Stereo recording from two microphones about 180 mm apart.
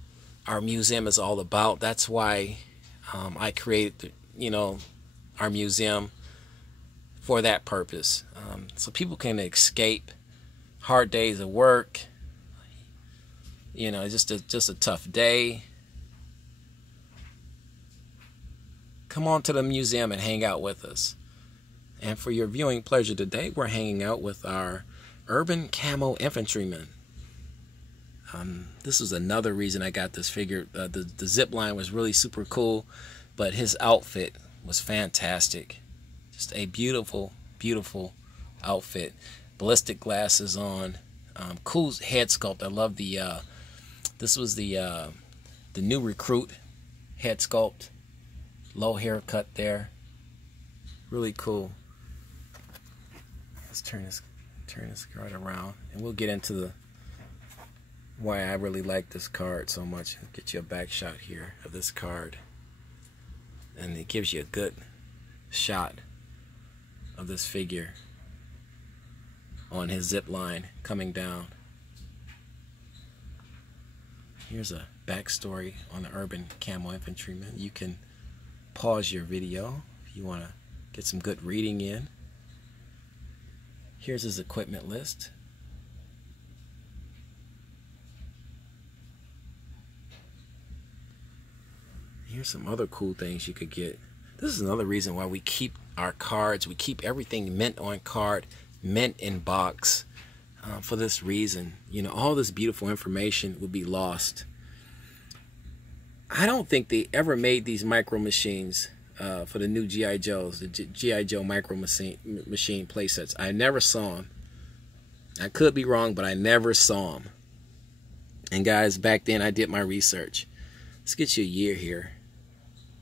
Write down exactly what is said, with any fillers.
our museum is all about. That's why um, I created, you know, our museum for that purpose, um, so people can escape hard days of work. You know, just a just a tough day. Come on to the museum and hang out with us. And for your viewing pleasure today, we're hanging out with our Urban Camo Infantryman. Um, this was another reason I got this figure. Uh, the, the zip line was really super cool, but his outfit was fantastic. Just a beautiful, beautiful outfit. Ballistic glasses on, um, cool head sculpt. I love the. Uh, this was the uh, the new recruit head sculpt. Low haircut there. Really cool. Let's turn this turn this card around, and we'll get into the why I really like this card so much. I'll get you a back shot here of this card, and it gives you a good shot of this figure on his zip line coming down. Here's a backstory on the Urban Camo Infantryman. You can pause your video if you want to get some good reading in. Here's his equipment list. Here's some other cool things you could get. This is another reason why we keep our cards. We keep everything mint on card, mint in box. Uh, for this reason, you know, all this beautiful information would be lost. I don't think they ever made these micro machines uh, for the new G I Joes, the G I Joe micro machine machine playsets. I never saw them. I could be wrong, but I never saw them. And guys, back then I did my research. Let's get you a year here.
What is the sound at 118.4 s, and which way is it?
Speech, centre (ahead or behind).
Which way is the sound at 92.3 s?
Centre (ahead or behind).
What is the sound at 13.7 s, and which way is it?
Speech, 5° left (ahead or behind).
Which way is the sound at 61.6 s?
10° left (ahead or behind).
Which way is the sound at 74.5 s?
Centre (ahead or behind).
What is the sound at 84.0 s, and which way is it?
Speech, centre (ahead or behind).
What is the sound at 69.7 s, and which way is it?
Speech, 5° left (ahead or behind).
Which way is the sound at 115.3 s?
Centre (ahead or behind).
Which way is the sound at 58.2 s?
10° left (ahead or behind).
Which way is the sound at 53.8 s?
10° left (ahead or behind).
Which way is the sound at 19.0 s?
5° left (ahead or behind).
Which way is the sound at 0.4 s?
5° left (ahead or behind).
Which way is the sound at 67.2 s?
5° left (ahead or behind).